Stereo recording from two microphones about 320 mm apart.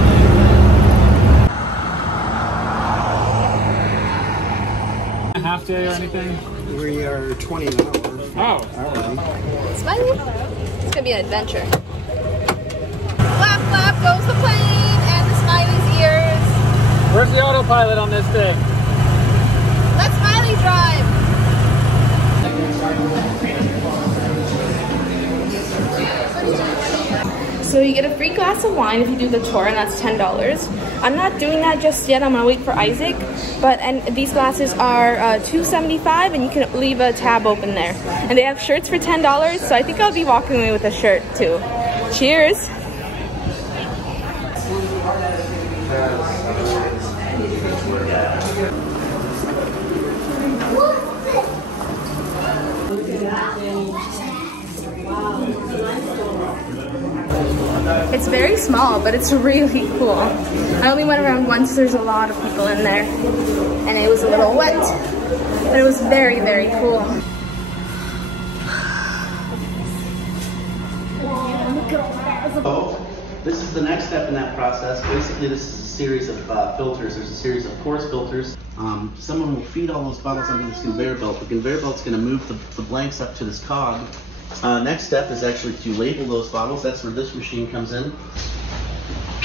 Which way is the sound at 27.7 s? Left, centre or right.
Centre.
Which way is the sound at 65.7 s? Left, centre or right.
Centre.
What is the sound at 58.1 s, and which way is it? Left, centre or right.
A woman's voice, centre.